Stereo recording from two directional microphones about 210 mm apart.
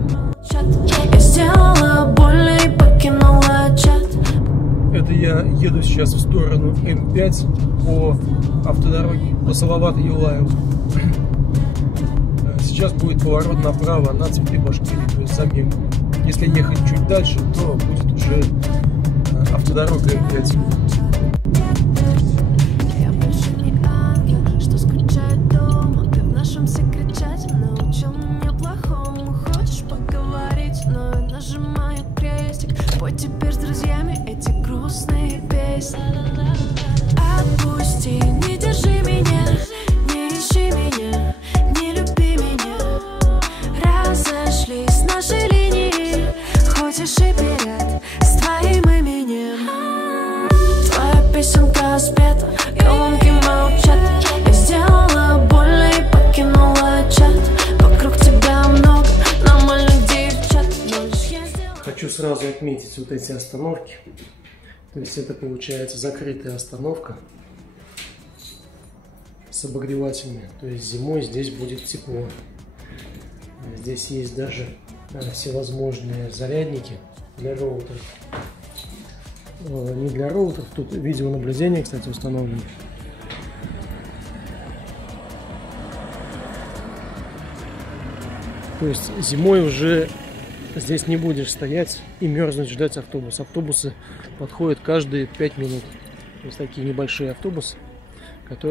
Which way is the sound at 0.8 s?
Centre (ahead or behind).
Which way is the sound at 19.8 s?
Centre (ahead or behind).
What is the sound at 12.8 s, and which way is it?
Speech, 15° left (ahead or behind).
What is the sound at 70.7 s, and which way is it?
Speech, 5° left (ahead or behind).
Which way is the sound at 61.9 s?
10° left (ahead or behind).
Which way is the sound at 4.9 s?
10° left (ahead or behind).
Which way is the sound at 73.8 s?
10° left (ahead or behind).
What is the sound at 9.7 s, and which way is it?
Speech, 10° left (ahead or behind).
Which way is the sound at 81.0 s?
15° left (ahead or behind).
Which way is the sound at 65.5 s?
5° left (ahead or behind).